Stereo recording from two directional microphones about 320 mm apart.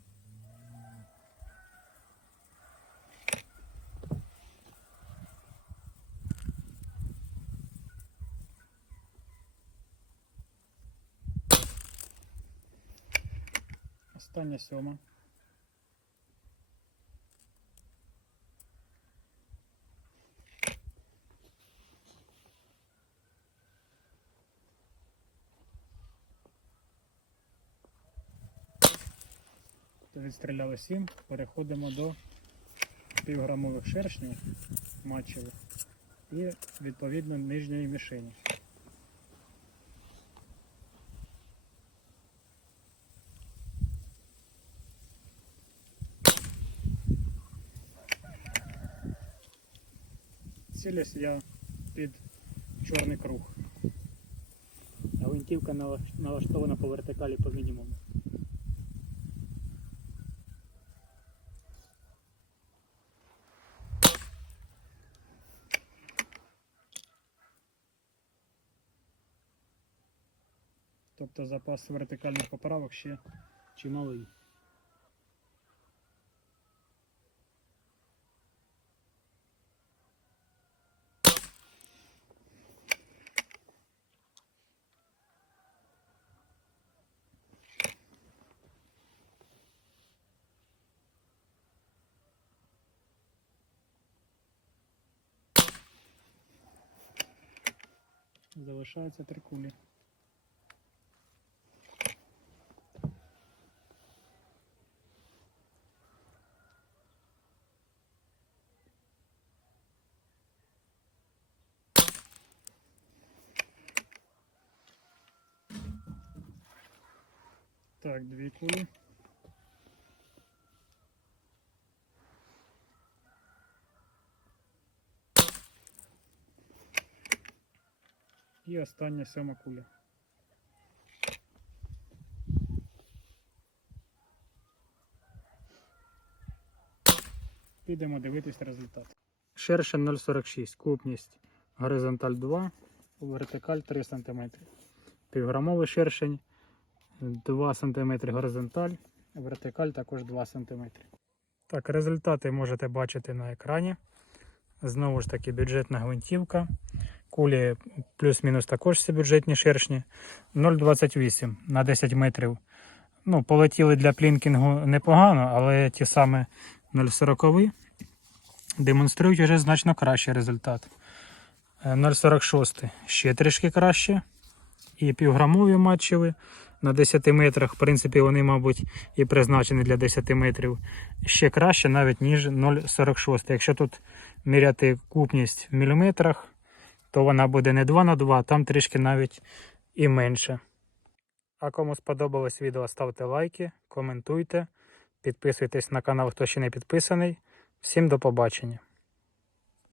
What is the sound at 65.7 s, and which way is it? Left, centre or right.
Typing, right.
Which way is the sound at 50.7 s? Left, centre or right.
Right.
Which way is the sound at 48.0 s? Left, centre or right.
Right.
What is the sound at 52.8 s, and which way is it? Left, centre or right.
Speech, right.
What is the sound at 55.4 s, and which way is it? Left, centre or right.
Speech, centre.